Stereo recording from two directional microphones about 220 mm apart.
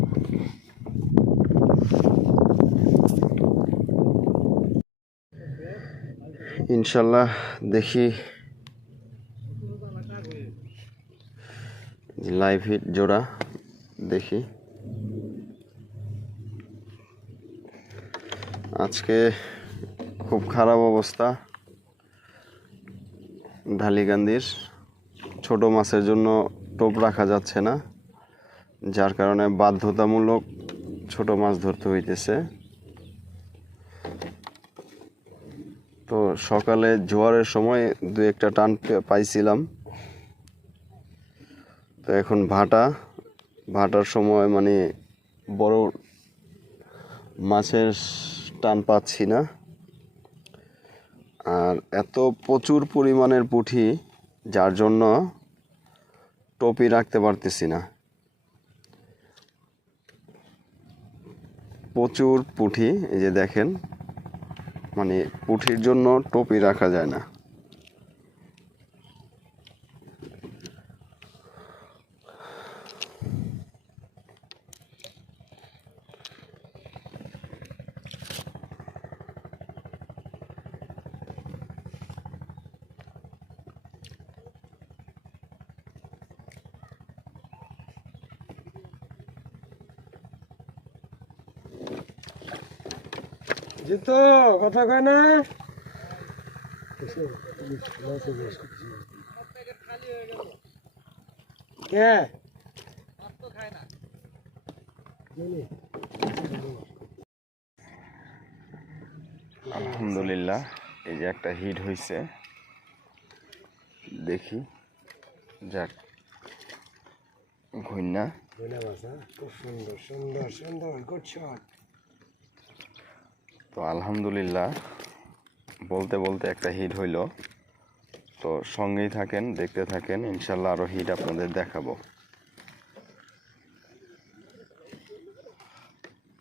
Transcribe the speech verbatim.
ইনশাল্লাহ দেখি live hit জোড়া দেখি আজকে খুব খারাপ অবস্থা ঢালিগান্দির ছোট মাছের জন্য টোপ রাখা যাচ্ছে না যার কারণে বাধ্যতামূলক ছোট মাছ ধরতে হইতেছে তো সকালে জোয়ারের সময় দুই একটা টান পাইছিলাম তো এখন ভাটা ভাটার সময় মানে বড় মাছের টান পাচ্ছি না আর এত প্রচুর পরিমাণের পুঁটি যার জন্য টোপই রাখতে পারতেছি না প্রচুর পুঁটি এই যে দেখেন মানে পুঁটির জন্য টোপই রাখা যায় না জিতো কথা কয় না আলহামদুলিল্লাহ এই যে একটা হিট হয়েছে দেখি যাক ঘুইনা খুব সুন্দর সুন্দর সুন্দর গুড শট তো আলহামদুলিল্লাহ বলতে বলতে একটা হিট হইল তো সঙ্গেই থাকেন দেখতে থাকেন ইনশাল্লাহ আরও হিট আপনাদের দেখাবো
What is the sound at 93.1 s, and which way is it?
Speech, 45° left (ahead or behind).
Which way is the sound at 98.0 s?
50° left (ahead or behind).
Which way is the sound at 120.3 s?
40° left (ahead or behind).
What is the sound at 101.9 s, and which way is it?
Speech, 50° left (ahead or behind).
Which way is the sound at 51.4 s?
Centre (ahead or behind).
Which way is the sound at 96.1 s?
45° left (ahead or behind).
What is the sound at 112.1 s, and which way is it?
Speech, centre (ahead or behind).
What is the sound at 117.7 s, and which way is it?
Speech, 5° right (ahead or behind).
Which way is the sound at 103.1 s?
50° left (ahead or behind).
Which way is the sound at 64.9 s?
Centre (ahead or behind).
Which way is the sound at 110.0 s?
5° right (ahead or behind).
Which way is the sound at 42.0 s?
Centre (ahead or behind).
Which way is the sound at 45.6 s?
20° left (ahead or behind).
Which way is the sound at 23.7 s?
Centre (ahead or behind).